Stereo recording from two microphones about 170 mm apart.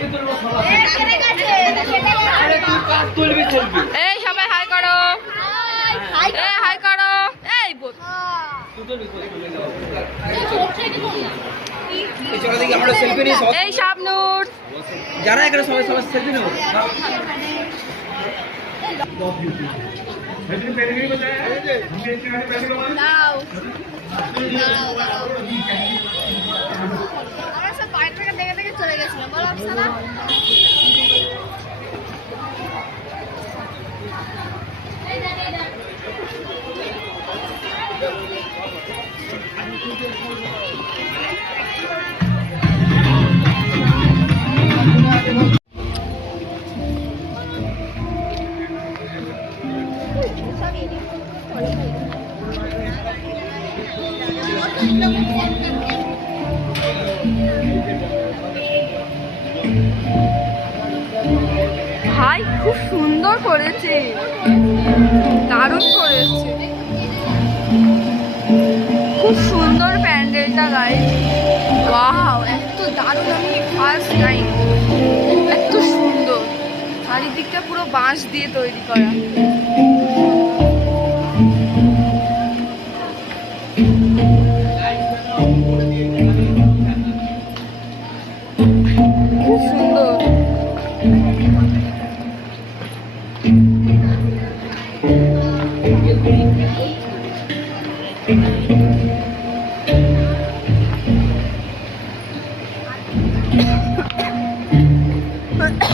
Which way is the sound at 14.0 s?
20° right (ahead or behind).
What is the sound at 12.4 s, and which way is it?
Chatter, 80° right.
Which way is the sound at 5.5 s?
30° right (ahead or behind).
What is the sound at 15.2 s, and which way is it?
A man's voice, 90° right.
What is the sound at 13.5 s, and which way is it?
A woman's voice, 10° right (ahead or behind).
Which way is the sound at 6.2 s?
5° left (ahead or behind).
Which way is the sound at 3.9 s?
Centre (ahead or behind).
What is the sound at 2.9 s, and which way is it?
Chatter, 55° right (ahead or behind).